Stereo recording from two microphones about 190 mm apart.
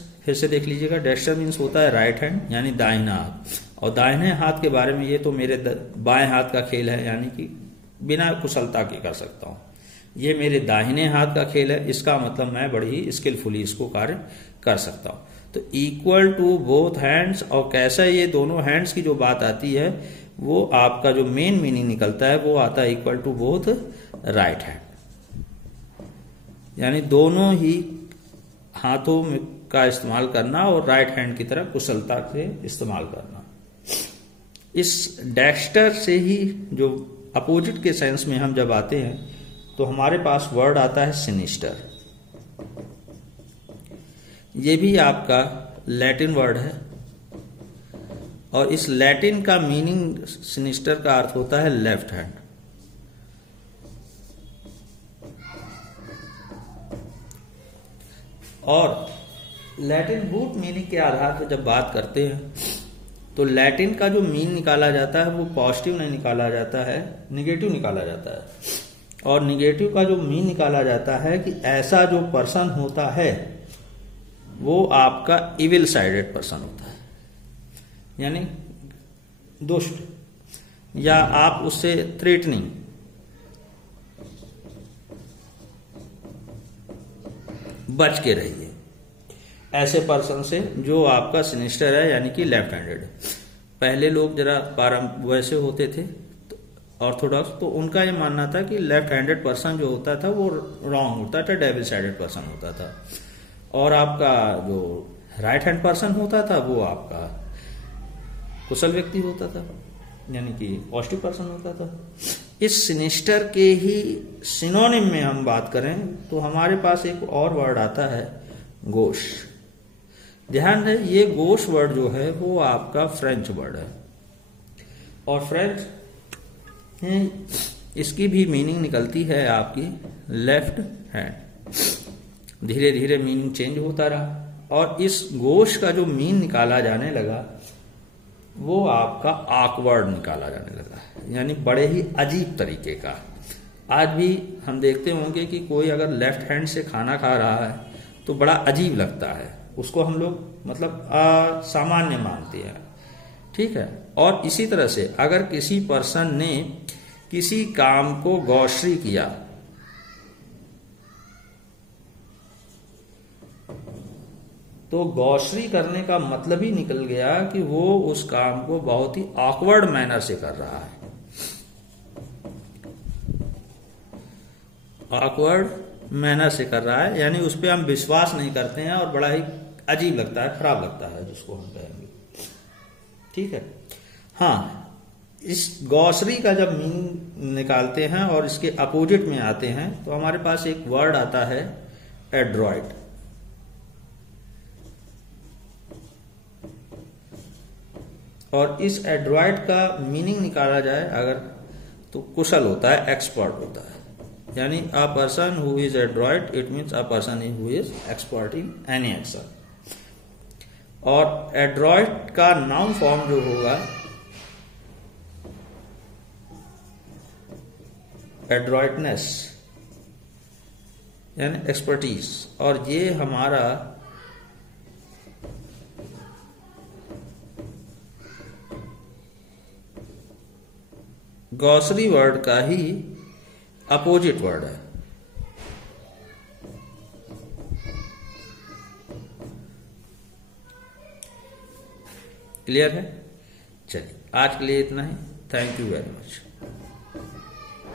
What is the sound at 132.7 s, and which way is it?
A man's voice, 55° left (ahead or behind).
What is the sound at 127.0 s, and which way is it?
A man's voice, 50° left (ahead or behind).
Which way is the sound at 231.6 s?
60° left (ahead or behind).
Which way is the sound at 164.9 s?
45° left (ahead or behind).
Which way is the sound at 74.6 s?
40° left (ahead or behind).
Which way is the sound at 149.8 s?
45° left (ahead or behind).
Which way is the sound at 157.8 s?
55° left (ahead or behind).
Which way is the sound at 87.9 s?
60° left (ahead or behind).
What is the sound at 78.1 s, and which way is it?
A man's voice, 50° left (ahead or behind).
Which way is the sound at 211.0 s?
55° left (ahead or behind).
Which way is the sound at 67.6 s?
35° left (ahead or behind).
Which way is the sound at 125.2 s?
50° left (ahead or behind).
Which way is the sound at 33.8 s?
40° left (ahead or behind).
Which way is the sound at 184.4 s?
50° left (ahead or behind).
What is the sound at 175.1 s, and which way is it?
A man's voice, 60° left (ahead or behind).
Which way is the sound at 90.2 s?
35° left (ahead or behind).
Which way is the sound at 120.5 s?
50° left (ahead or behind).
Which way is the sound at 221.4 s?
60° left (ahead or behind).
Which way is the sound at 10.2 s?
50° left (ahead or behind).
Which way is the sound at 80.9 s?
50° left (ahead or behind).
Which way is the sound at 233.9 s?
55° left (ahead or behind).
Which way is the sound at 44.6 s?
50° left (ahead or behind).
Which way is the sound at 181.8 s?
40° left (ahead or behind).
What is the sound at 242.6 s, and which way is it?
A man's voice, 55° left (ahead or behind).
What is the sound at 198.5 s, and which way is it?
A man's voice, 50° left (ahead or behind).